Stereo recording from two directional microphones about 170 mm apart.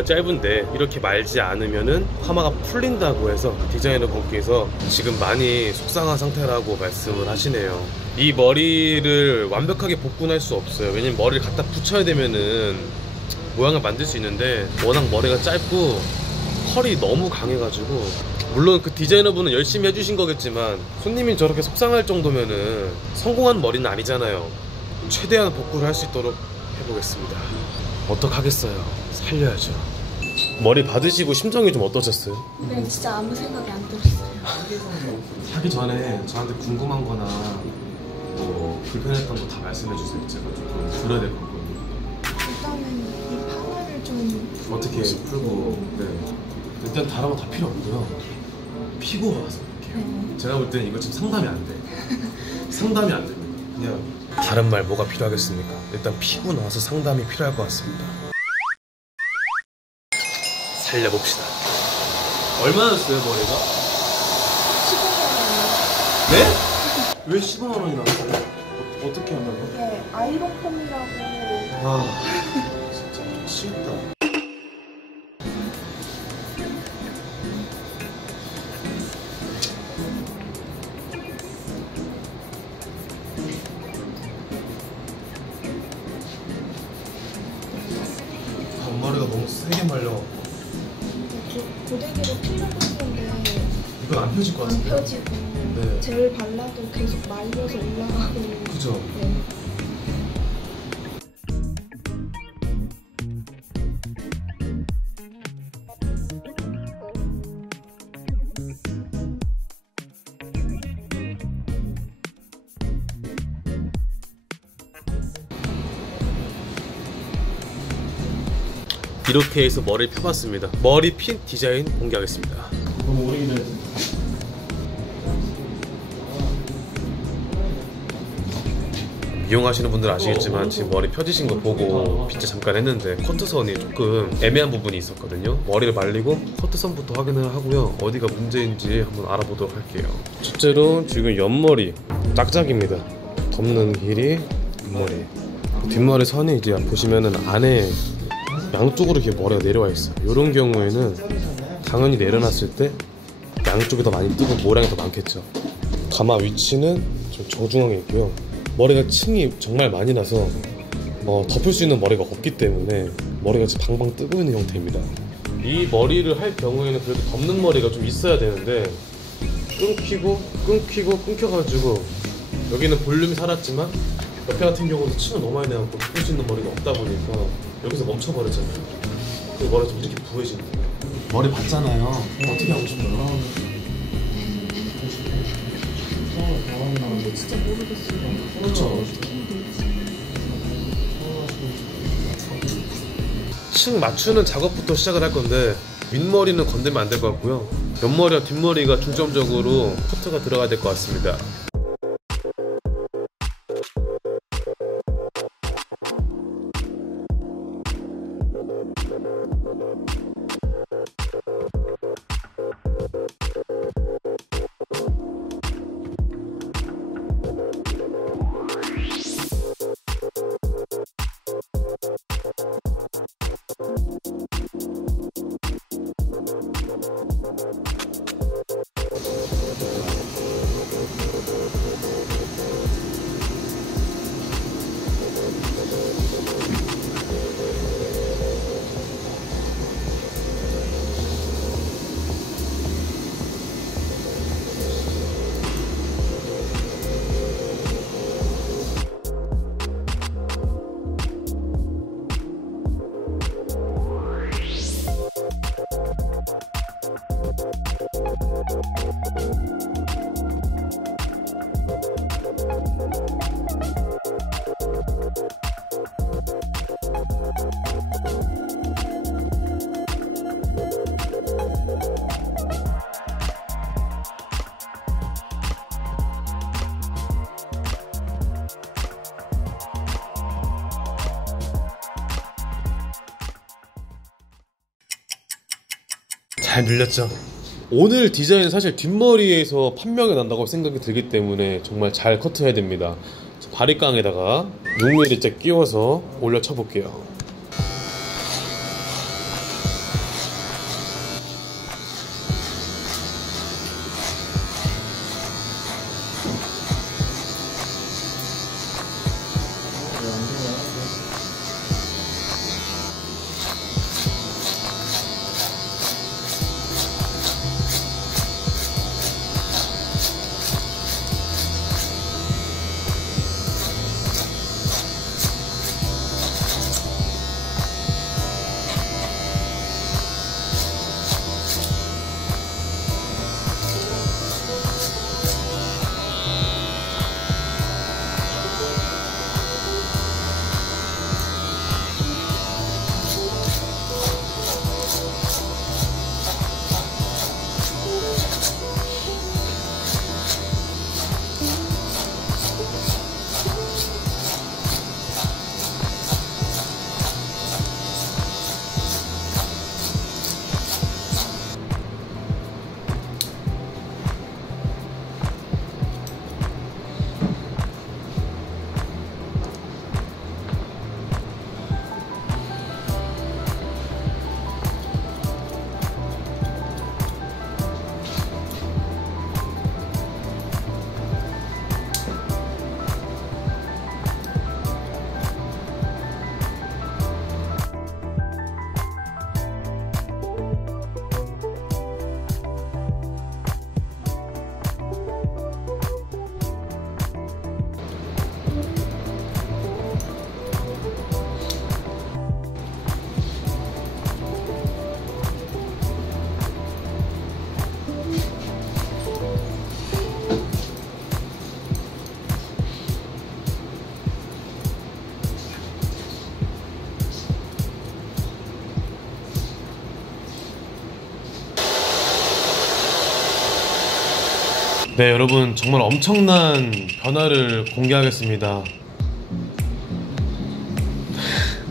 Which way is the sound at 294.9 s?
Centre (ahead or behind).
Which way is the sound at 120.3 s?
10° right (ahead or behind).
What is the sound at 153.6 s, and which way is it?
Music, centre (ahead or behind).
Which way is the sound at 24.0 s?
10° right (ahead or behind).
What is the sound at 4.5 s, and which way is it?
Speech, 10° right (ahead or behind).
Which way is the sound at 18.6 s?
10° right (ahead or behind).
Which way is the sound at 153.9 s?
20° left (ahead or behind).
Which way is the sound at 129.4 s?
15° right (ahead or behind).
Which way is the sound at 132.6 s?
10° right (ahead or behind).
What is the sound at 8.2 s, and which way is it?
Speech, 10° right (ahead or behind).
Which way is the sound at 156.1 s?
35° right (ahead or behind).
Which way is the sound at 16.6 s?
5° right (ahead or behind).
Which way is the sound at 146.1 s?
5° left (ahead or behind).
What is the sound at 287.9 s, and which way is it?
Speech, 25° right (ahead or behind).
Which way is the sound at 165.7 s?
10° left (ahead or behind).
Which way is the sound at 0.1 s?
10° right (ahead or behind).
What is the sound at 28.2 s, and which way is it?
Speech, 10° right (ahead or behind).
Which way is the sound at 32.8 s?
10° right (ahead or behind).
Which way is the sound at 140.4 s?
25° right (ahead or behind).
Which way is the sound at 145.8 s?
15° right (ahead or behind).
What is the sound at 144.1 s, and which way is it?
Speech, 20° right (ahead or behind).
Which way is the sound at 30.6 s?
20° right (ahead or behind).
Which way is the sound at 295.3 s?
15° right (ahead or behind).